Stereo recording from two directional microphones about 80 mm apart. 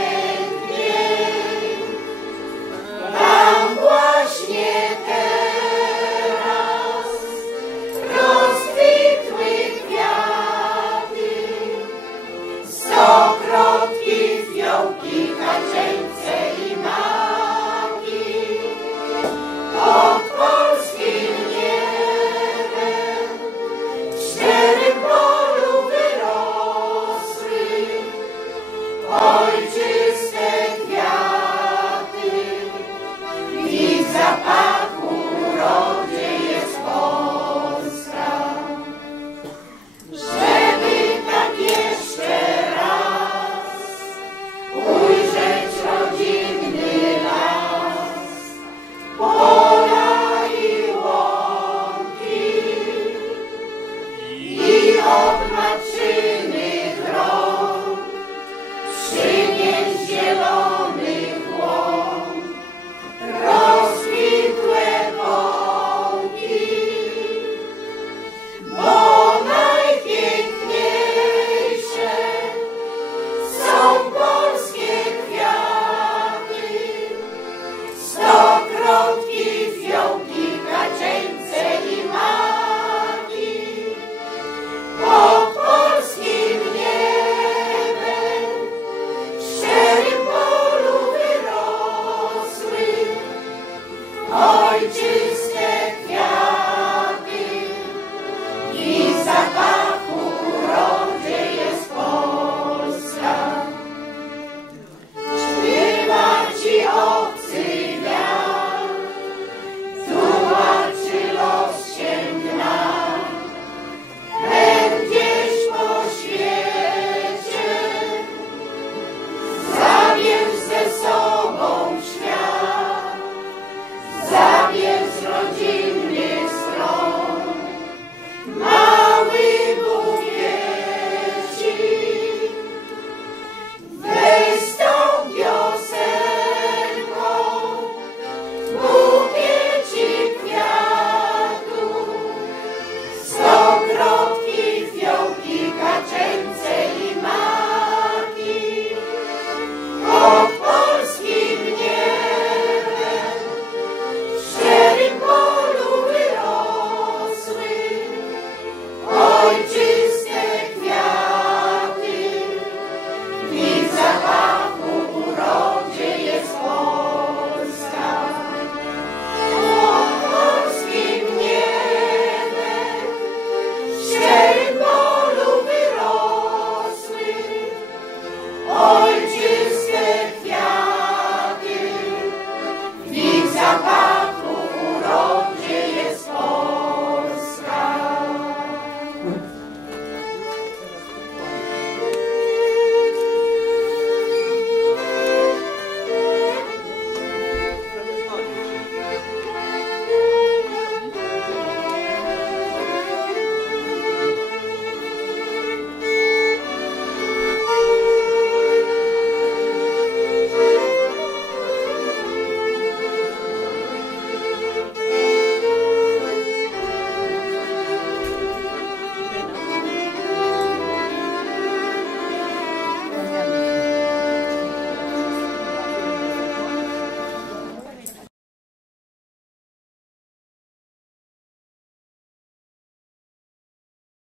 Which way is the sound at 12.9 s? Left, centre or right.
Centre.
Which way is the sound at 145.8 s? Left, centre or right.
Centre.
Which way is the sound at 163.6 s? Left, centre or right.
Centre.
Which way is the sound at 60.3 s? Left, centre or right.
Centre.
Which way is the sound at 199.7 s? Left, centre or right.
Left.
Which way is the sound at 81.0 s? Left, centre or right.
Centre.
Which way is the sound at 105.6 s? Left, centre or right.
Centre.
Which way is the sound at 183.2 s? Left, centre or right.
Centre.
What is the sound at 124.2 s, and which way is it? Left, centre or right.
Choir, centre.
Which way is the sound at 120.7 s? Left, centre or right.
Centre.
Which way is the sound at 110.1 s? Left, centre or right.
Centre.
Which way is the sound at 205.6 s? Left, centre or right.
Left.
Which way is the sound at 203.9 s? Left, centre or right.
Left.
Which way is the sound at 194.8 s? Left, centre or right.
Left.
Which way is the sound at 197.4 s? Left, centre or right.
Left.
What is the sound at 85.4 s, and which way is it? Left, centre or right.
Choir, centre.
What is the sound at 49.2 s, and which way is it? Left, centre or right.
Choir, centre.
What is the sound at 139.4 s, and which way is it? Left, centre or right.
Choir, centre.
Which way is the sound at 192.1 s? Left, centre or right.
Left.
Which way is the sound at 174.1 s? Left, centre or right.
Centre.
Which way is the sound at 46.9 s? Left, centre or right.
Centre.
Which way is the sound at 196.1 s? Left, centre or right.
Left.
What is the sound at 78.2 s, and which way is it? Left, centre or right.
Choir, centre.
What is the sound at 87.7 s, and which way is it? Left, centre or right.
Music, centre.